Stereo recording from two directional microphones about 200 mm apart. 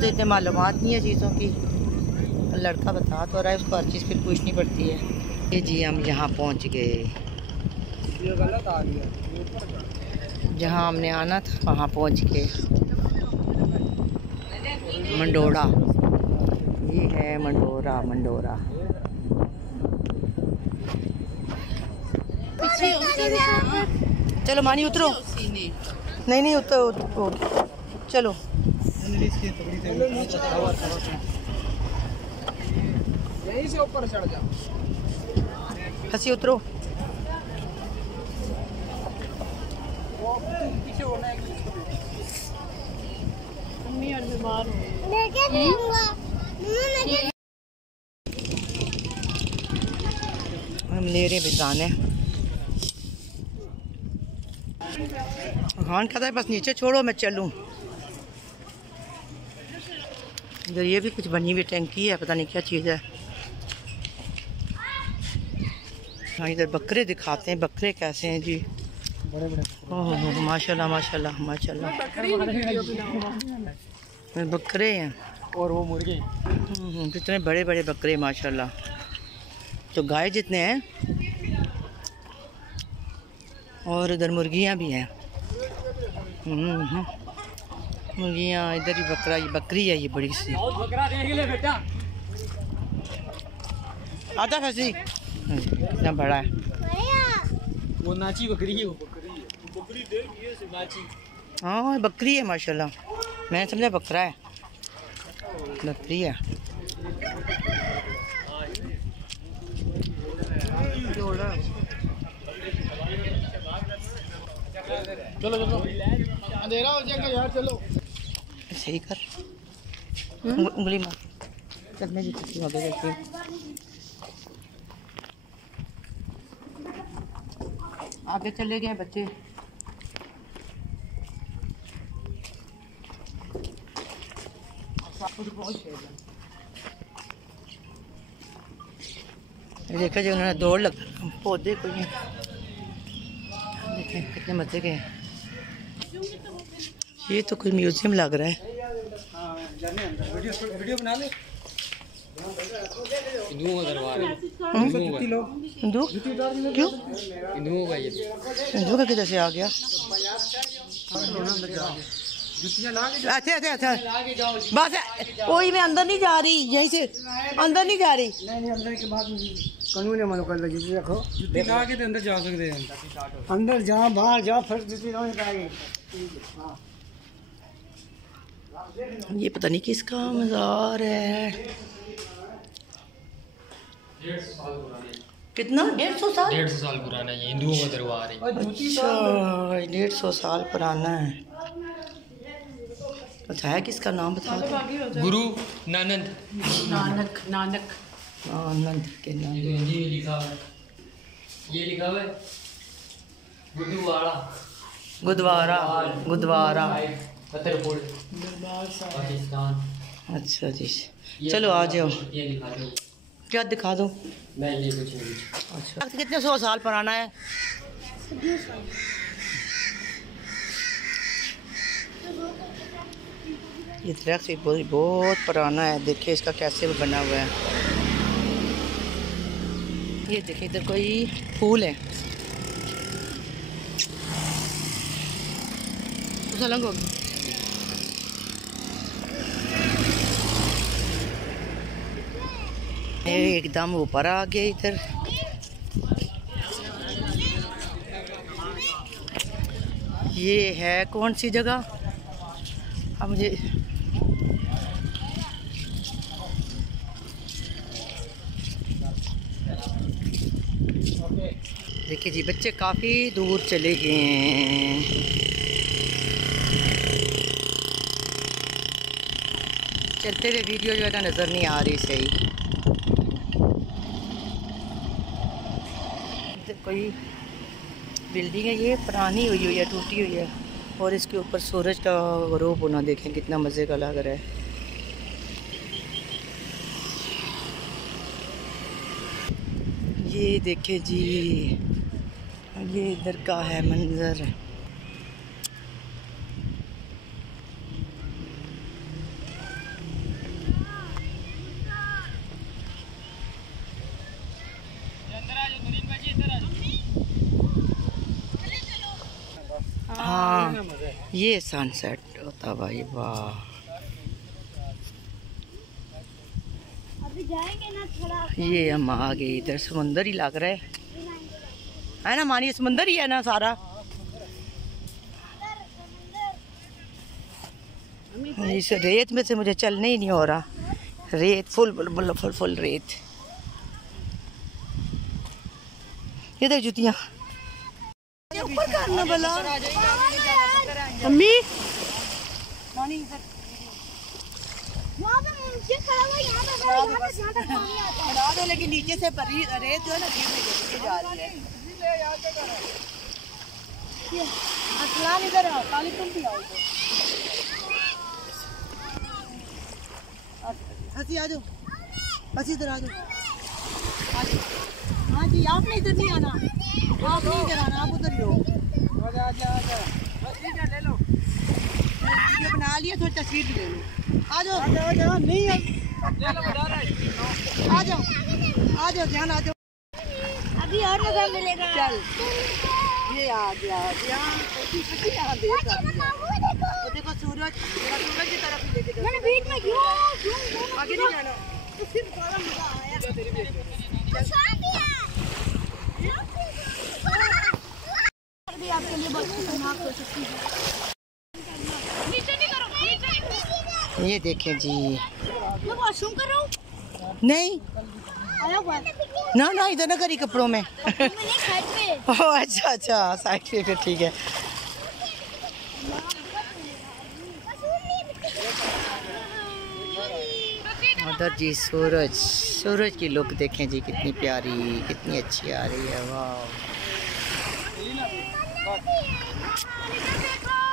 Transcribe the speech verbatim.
तो इतने मालूमात नहीं है चीज़ों की, लड़का बता तो रहा है, उसको हर चीज़ फिर पूछनी पड़ती है। ये जी हम यहाँ पहुँच गए, जहाँ हमने आना था वहाँ पहुँच गए। मंडोरा, ये है मंडोरा। मंडोरा चलो मानी उतरो, नहीं नहीं उतरो, उतरो चलो। यहीं से ऊपर चढ़ जा, हंसी उतरो। हम ले रहे बिताने, खान कहता है बस नीचे छोड़ो मैं चलूँ। इधर ये भी कुछ बनी हुई टैंकी है, पता नहीं क्या चीज़ है। हाँ इधर बकरे दिखाते हैं, बकरे कैसे हैं जी, बड़े बड़े। ओह माशाल्लाह माशाल्लाह माशाल्लाह, बकरे हैं और वो मुर्गे, कितने बड़े बड़े बकरे माशाल्लाह। तो गाय जितने हैं, और इधर मुर्गियाँ भी हैं। मुर्गियाँ, इधर ही बकरा, ये बकरी है ये बड़ी सी। आता फैसी इतना बड़ा है, वो नाची बकरी है, वो बकरी है, बकरी देख ये से नाची। हाँ बकरी है माशाल्लाह, मैं समझा बकरा है, बकरी है। चलो चलो अंधेरा हो जाएगा यार, चलो सही कर, उंगली मार चलने की खुशी हो गई। आगे चले गए बच्चे। देखा जो उन्होंने दौड़ लग, पौधे कोई नहीं, देखें कितने मजे के हैं। ये तो कोई म्यूजियम लग रहा है। वीडियो बना ले, हिंदुओं का दरबार है। हिंदू क्यों? हिंदुओं का, ये हिंदुओं का किधर से आ गया? अच्छा अच्छा अच्छा बस कोई, मैं अंदर नहीं जा रही, यहीं से अंदर नहीं जा रही। नहीं नहीं अंदर के बाद कानून है, मानो कर लगी रखो, जुत्ती लगा के अंदर जा सकते हैं। अंदर जाओ बाहर जाओ, फिर जुत्ती लगा के। ये पता नहीं किसका मज़ार है। कितना? डेढ़ सौ साल डेढ़ सौ साल पुराना है, हिंदुओं का दरबार है। अच्छा डेढ़ सौ साल पुराना है। अच्छा है किसका नाम बताओ? गुरु नानक नानक नानक नानक के नाम ये लिखा हुआ है, ये लिखा हुआ है गुरुद्वारा गुरुद्वारा गुरुद्वारा फतेहपुर पाकिस्तान। अच्छा जी चलो आ जाओ, ये दिखा दो। क्या दिखा दो? मैं ये कुछ नहीं। अच्छा कितने सौ साल पुराना है? ये दरख्त भी बहुत बहुत पुराना है। देखिए इसका कैसे बना हुआ है। ये देखिए इधर कोई फूल है। एकदम ऊपर आ गया इधर। ये है कौन सी जगह? अब मुझे देखिए जी, बच्चे काफ़ी दूर चले गए हैं। चलते हुए वीडियो जो है ना नज़र नहीं आ रही सही। इधर कोई बिल्डिंग है, ये पुरानी हुई हुई है, टूटी हुई है, और इसके ऊपर सूरज का ग़ुरूब होना देखें कितना मज़े का लग रहा है। ये देखे जी, ये इधर का है मंजर। हाँ ये सनसेट होता भाई, वाह। अभी जाएंगे ना थोड़ा। ये हम आ गए इधर, समुंदर ही लग रहा है है ना मानिए, समुंदर ही है ना सारा। इस रेत में से मुझे चलने ही नहीं हो रहा, रेत फुल फुल फुल फुल रेत। ये देख जुतियाँ ऊपर करना भला मम्मी। बना दो, लेकिन नीचे से रेत जो है ना नीचे जा रही है। असलान इधर आओ, काली तुम भी आओ। हंसी आ जाओ, बस इधर आ जाओ। हाँ जी, आपने इधर नहीं आना, आप नहीं इधर आना, आप उधर ही हो। आजा आजा आजा, ले लो, वीडियो बना लिया, थोड़ी तस्वीर भी ले लो। आ जाओ आ जाओ, नहीं आ जाओ आ जाओ, ध्यान आ जाओ। अभी और मजा मिलेगा। चल ये आ गया, यहाँ देखो सूरज, सूरज की तरफ ही लेके जाओ। बीच में क्यों आगे नहीं जाना, तो सिर्फ बड़ा मजा आया। आपके लिए बहुत खतरनाक हो सकती है। नीचे नहीं करो, नीचे। ये देखें जी, मैं वॉशरूम कर रहा हूँ। नहीं ना ना, इधर ना करी कपड़ों में। ओह अच्छा अच्छा, साइड पे फिर ठीक है। उधर जी सूरज, सूरज की लुक देखें जी, कितनी प्यारी, कितनी अच्छी आ रही है, वाह।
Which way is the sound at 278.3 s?
Centre (ahead or behind).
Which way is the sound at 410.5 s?
5° left (ahead or behind).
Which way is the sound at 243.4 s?
Centre (ahead or behind).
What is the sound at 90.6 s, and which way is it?
A man's voice, 10° right (ahead or behind).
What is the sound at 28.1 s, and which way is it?
Speech, 5° left (ahead or behind).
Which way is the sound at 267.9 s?
20° left (ahead or behind).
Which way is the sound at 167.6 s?
45° left (ahead or behind).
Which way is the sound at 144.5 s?
5° right (ahead or behind).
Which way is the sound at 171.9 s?
65° left (ahead or behind).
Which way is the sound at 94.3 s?
Centre (ahead or behind).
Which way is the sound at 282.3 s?
10° right (ahead or behind).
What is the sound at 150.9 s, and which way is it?
Speech, 60° left (ahead or behind).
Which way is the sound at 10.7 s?
5° right (ahead or behind).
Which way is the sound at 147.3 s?
10° left (ahead or behind).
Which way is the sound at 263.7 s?
Centre (ahead or behind).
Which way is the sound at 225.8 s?
10° left (ahead or behind).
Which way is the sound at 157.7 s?
65° left (ahead or behind).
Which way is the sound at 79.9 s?
5° left (ahead or behind).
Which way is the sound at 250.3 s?
5° left (ahead or behind).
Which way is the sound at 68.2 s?
10° left (ahead or behind).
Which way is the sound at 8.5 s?
40° right (ahead or behind).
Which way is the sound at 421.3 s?
Centre (ahead or behind).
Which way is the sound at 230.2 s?
5° right (ahead or behind).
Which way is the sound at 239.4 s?
40° right (ahead or behind).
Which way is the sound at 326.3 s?
55° left (ahead or behind).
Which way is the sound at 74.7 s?
20° left (ahead or behind).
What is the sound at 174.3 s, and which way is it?
Speech, 35° left (ahead or behind).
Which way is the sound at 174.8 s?
20° left (ahead or behind).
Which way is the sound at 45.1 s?
30° left (ahead or behind).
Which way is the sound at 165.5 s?
20° left (ahead or behind).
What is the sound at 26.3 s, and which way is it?
Speech, 15° left (ahead or behind).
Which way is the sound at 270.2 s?
Centre (ahead or behind).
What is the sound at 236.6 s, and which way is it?
Speech, 5° left (ahead or behind).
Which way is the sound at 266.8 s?
40° right (ahead or behind).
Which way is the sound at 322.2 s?
10° left (ahead or behind).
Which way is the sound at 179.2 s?
20° left (ahead or behind).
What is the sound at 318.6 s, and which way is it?
Speech, 5° left (ahead or behind).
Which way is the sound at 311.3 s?
Centre (ahead or behind).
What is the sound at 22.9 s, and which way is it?
Speech, 25° left (ahead or behind).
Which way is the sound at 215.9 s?
Centre (ahead or behind).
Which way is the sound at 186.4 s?
35° left (ahead or behind).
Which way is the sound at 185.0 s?
5° left (ahead or behind).